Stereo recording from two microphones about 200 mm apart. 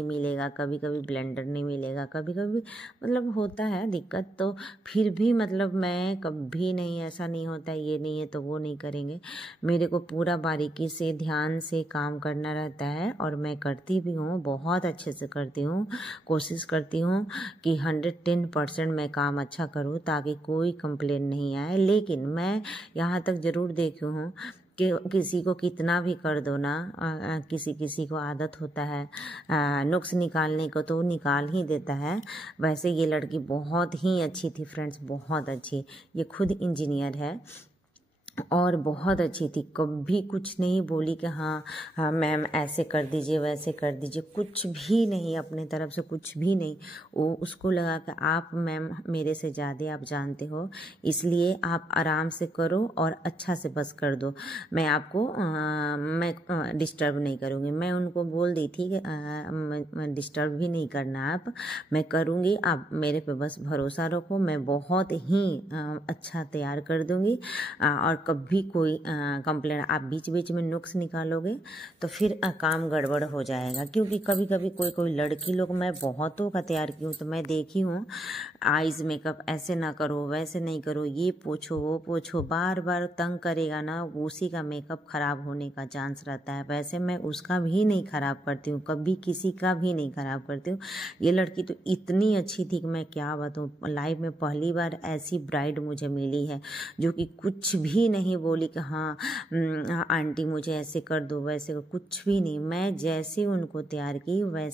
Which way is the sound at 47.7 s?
50° left (ahead or behind).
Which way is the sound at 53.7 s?
55° left (ahead or behind).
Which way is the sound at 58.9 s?
55° left (ahead or behind).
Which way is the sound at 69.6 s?
50° left (ahead or behind).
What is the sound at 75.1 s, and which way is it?
A man's voice, 30° left (ahead or behind).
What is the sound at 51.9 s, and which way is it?
A woman's voice, 50° left (ahead or behind).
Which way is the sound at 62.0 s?
50° left (ahead or behind).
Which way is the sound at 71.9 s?
Centre (ahead or behind).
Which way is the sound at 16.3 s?
25° left (ahead or behind).